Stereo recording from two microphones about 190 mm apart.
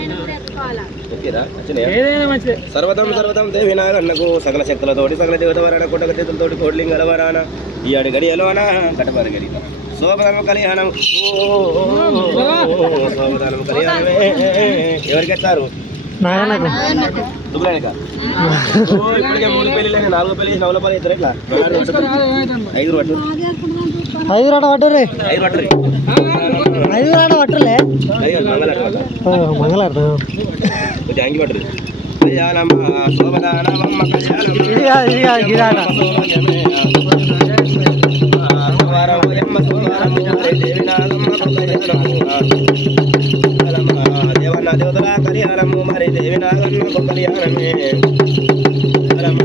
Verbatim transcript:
సర్వతం సర్వతం దేవినాగ అన్నకు సకల శక్తులతోటి సకల దేవతవరాన కొట్టగతితోటి కోడ్లింగల వరాన ఈ అడి గడియలోన కటమరి గడి శోభధర్మ కళ్యాణం శోభధర్మ కళ్యాణమే ఎవరికి ఎత్తారు ఇప్పటికే మూడు పెళ్లి నాలుగు పెళ్లి నవల పని ఇద్దరు ఇట్లా ఐదు పట్టు ఐదు ఆట పట్టరే ఐదు పట్టరు ఐదు ఆట పట్టలే మంగళారతం కొంచెం అంగి పట్టరు దేవన్న దేవతల కళ్యాణము మరి దేవి నాగన్న కళ్యాణమే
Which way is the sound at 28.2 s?
45° left (ahead or behind).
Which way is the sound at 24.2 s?
30° left (ahead or behind).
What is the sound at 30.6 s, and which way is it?
Boat, 40° left (ahead or behind).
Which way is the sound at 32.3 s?
45° left (ahead or behind).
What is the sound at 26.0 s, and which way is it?
Music, 55° left (ahead or behind).